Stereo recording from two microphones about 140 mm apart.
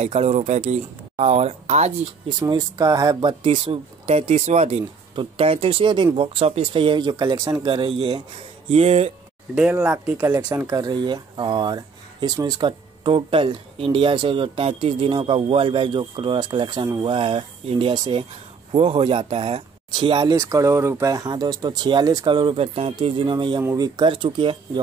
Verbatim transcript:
सैकड़ों रुपए की। और आज इस मूवी का है बत्तीस तैंतीसवां दिन, तो तैंतीसवें दिन बॉक्स ऑफिस पे ये जो कलेक्शन कर रही है ये डेढ़ लाख की कलेक्शन कर रही है। और इसमें इसका टोटल इंडिया से जो तैंतीस दिनों का वर्ल्ड वाइड जो क्रॉस कलेक्शन हुआ है इंडिया से वो हो जाता है छियालीस करोड़ रुपए। हाँ दोस्तों, छियालीस करोड़ रुपए तैंतीस दिनों में यह मूवी कर चुकी है, जो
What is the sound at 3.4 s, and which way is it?
Speech, 45° right (ahead or behind).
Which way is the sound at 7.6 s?
40° right (ahead or behind).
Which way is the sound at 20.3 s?
20° right (ahead or behind).